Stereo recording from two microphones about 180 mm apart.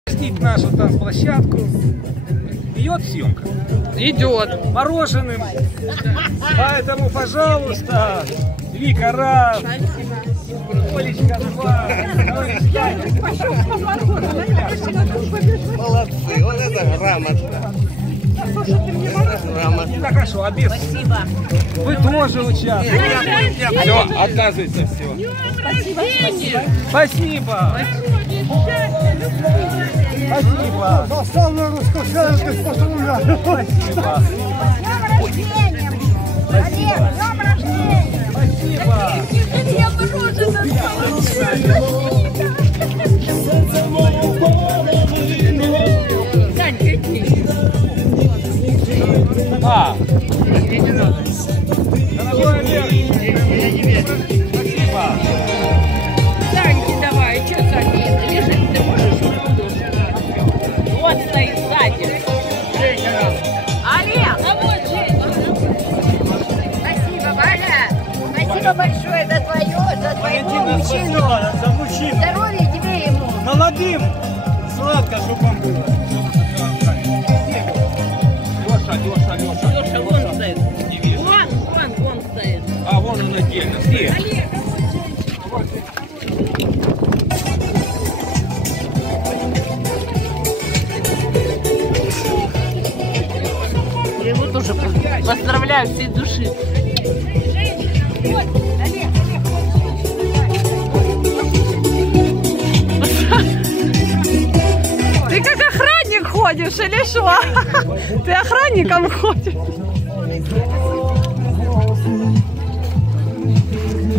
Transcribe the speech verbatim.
Нашу танцплощадку. Идет съемка? Идет. Мороженым. Поэтому, пожалуйста, Вика раз, Олечка два. Молодцы, вот это грамотно. Грамотно. Так, хорошо, а без... Спасибо. Вы тоже участвуете. Все, отказывается все. Спасибо. Спасибо. Спасибо. Спасибо. Спасибо. А. Спасибо. Саньки давай, что Саньки? Лежит, ты можешь? Вот стоит сзади. Олег! А вот спасибо, Валя. Спасибо большое за твое, за твоего мужчину. За мужчину. Здоровья тебе ему. Молодым. Сладко, чтобы вам было. Леша, Леша, Леша. Леша, вон стоит. Вон, вон, вон стоит. А, вон он отдельно. Где? Олег, а вот я его тоже поздравляю всей души. Ты как охранник ходишь или что? Ты охранником ходишь.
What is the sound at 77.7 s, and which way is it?
Music, 30° right (ahead or behind).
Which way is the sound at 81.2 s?
55° right (ahead or behind).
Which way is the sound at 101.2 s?
25° right (ahead or behind).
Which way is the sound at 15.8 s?
50° left (ahead or behind).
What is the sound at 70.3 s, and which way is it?
Speech, 5° right (ahead or behind).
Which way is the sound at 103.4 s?
45° right (ahead or behind).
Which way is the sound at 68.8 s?
10° left (ahead or behind).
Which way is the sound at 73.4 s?
20° left (ahead or behind).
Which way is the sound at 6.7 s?
15° left (ahead or behind).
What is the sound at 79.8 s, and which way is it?
Music, 40° right (ahead or behind).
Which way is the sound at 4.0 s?
5° left (ahead or behind).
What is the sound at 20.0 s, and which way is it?
Speech, 5° right (ahead or behind).